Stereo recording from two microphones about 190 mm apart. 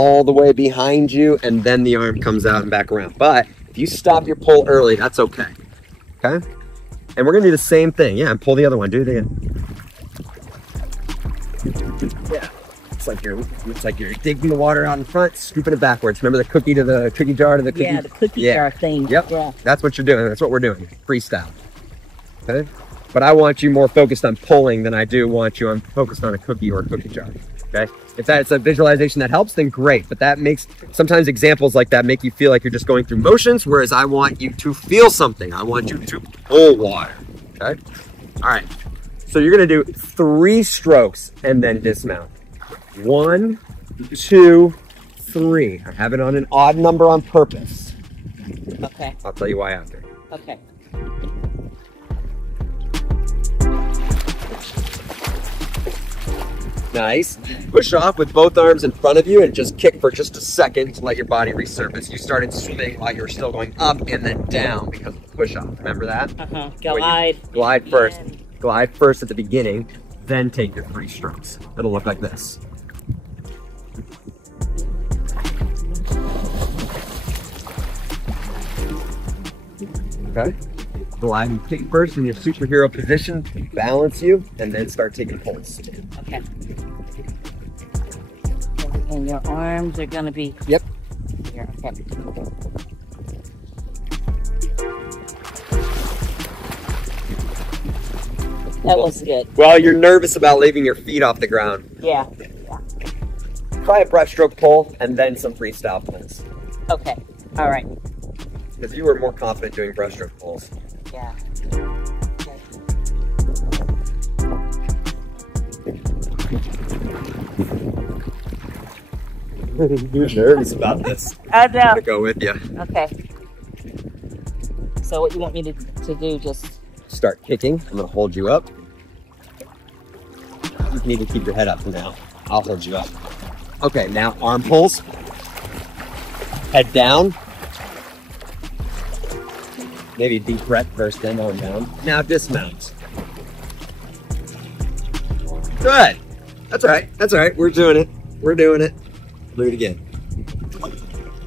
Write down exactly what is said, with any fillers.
all the way behind you, and then the arm comes out and back around. But if you stop your pull early, that's okay. Okay? And we're gonna do the same thing. Yeah, and pull the other one. Do it again. Yeah. It's like you're it's like you're digging the water out in front, scooping it backwards. Remember the cookie to the cookie jar to the cookie? Yeah, the cookie yeah. jar thing. Yep. Yeah. That's what you're doing. That's what we're doing. Freestyle. Okay? But I want you more focused on pulling than I do want you on focused on a cookie or a cookie jar. Okay? If that's a visualization that helps, then great. But that makes, sometimes examples like that make you feel like you're just going through motions, whereas I want you to feel something. I want you to pull water. Okay? All right. So you're going to do three strokes and then dismount. One, two, three. I have it on an odd number on purpose. Okay. I'll tell you why after. Okay. Nice. Push off with both arms in front of you and just kick for just a second to let your body resurface. You started swimming while you were still going up and then down because of the push off. Remember that? Uh-huh. Glide. Glide first. Glide first at the beginning, then take your three strokes. It'll look like this. Okay? Glide and kick first in your superhero position, balance you, and then start taking pulls. Okay. And your arms are going to be... Yep. Here. Okay. That was good. Well, you're nervous about leaving your feet off the ground. Yeah. yeah. Try a breaststroke pull and then some freestyle pulls. Okay. All right. Because you were more confident doing breaststroke pulls. Yeah. Okay. You're nervous about this. I know. I'm gonna go with you. Okay. So what you want me to, to do, just... Start kicking. I'm gonna hold you up. You need to keep your head up for now. I'll hold you up. Okay, now arm pulls. Head down. Maybe a deep breath first, then arm down. Now dismount. Good. That's all right. That's all right. We're doing it. We're doing it. Do it again.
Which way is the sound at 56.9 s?
Centre (ahead or behind).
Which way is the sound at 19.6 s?
Centre (ahead or behind).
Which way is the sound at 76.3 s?
25° right (ahead or behind).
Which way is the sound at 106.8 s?
5° left (ahead or behind).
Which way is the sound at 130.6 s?
Centre (ahead or behind).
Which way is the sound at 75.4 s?
Centre (ahead or behind).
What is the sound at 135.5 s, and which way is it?
Boat, centre (ahead or behind).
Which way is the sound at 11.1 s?
Centre (ahead or behind).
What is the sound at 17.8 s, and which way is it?
Speech, 15° left (ahead or behind).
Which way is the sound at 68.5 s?
15° right (ahead or behind).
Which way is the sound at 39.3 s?
10° right (ahead or behind).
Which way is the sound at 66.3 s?
10° left (ahead or behind).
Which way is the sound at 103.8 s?
10° right (ahead or behind).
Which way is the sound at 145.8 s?
5° left (ahead or behind).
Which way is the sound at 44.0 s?
5° right (ahead or behind).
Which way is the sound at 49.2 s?
5° right (ahead or behind).